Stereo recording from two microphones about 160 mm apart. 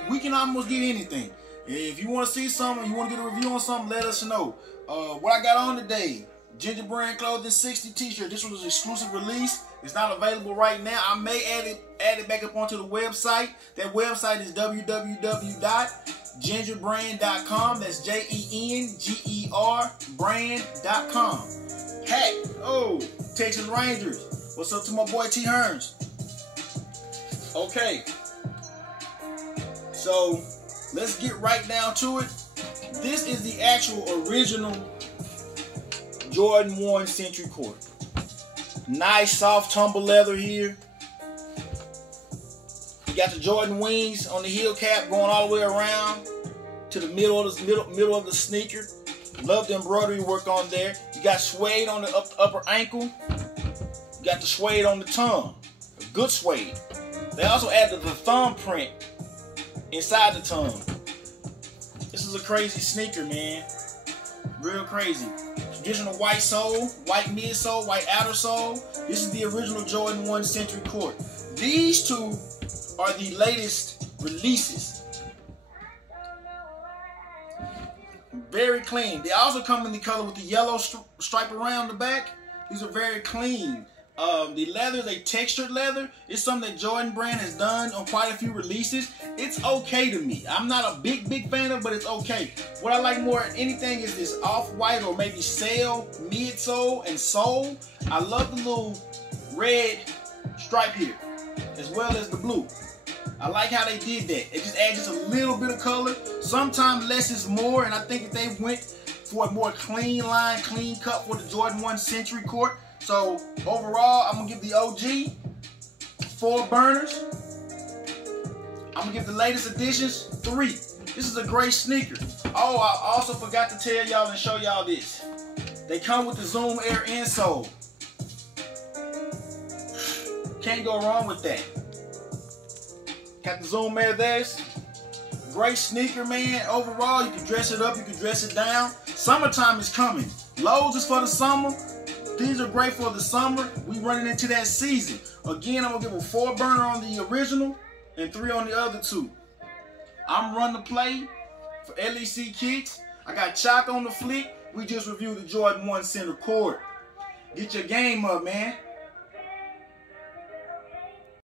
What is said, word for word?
we can almost get anything. If you want to see something, you want to get a review on something, let us know. Uh, what I got on today, Ginger Brand Clothing sixty t-shirt. This was an exclusive release. It's not available right now. I may add it, add it back up onto the website. That website is w w w dot ginger brand dot com. That's J E N G E R brand dot com. Hat. Oh, Texas Rangers. What's up to my boy T. Hearns? Okay. So, let's get right down to it. This is the actual original Jordan one Century Court. Nice soft tumble leather here. You got the Jordan wings on the heel cap going all the way around to the middle of the middle, middle of the sneaker. Love the embroidery work on there. You got suede on the up, upper ankle. You got the suede on the tongue. Good suede. They also added the thumbprint inside the tongue. This is a crazy sneaker, man. Real crazy. Traditional white sole, white midsole, white outer sole. This is the original Jordan one Century Court. These two are the latest releases. Very clean. They also come in the color with the yellow stri stripe around the back. These are very clean. Um, the leather is a textured leather. It's something that Jordan Brand has done on quite a few releases. It's okay to me. I'm not a big, big fan of, but it's okay. What I like more than anything is this off-white or maybe sail, midsole, and sole. I love the little red stripe here, as well as the blue. I like how they did that. It just adds just a little bit of color. Sometimes less is more, and I think if they went for a more clean line, clean cut for the Jordan one Century Court. So overall, I'm gonna give the O G four burners. I'm gonna give the latest editions three. This is a great sneaker. Oh, I also forgot to tell y'all and show y'all this. They come with the Zoom Air insole. Can't go wrong with that. Got the Zoom Air there. Great sneaker, man. Overall, you can dress it up, you can dress it down. Summertime is coming. Lows is for the summer. These are great for the summer. We running into that season. Again, I'm gonna give a four burner on the original and three on the other two. I'm run the play for L E C Kicks. I got Chalk on the flick. We just reviewed the Jordan one Century Court. Get your game up, man.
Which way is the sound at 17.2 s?
Centre (ahead or behind).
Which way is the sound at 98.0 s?
Centre (ahead or behind).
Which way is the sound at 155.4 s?
10° left (ahead or behind).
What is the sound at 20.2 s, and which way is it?
Speech, centre (ahead or behind).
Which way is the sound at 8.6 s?
Centre (ahead or behind).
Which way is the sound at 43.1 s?
5° left (ahead or behind).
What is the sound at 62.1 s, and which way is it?
Speech, 5° left (ahead or behind).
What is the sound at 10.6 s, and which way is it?
Speech, 5° left (ahead or behind).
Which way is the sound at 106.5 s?
Centre (ahead or behind).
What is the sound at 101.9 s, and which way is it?
Speech, centre (ahead or behind).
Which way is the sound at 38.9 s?
5° left (ahead or behind).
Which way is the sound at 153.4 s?
Centre (ahead or behind).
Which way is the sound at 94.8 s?
Centre (ahead or behind).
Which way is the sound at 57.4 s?
Centre (ahead or behind).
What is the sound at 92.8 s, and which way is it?
Speech, centre (ahead or behind).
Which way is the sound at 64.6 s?
Centre (ahead or behind).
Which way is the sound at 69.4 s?
5° left (ahead or behind).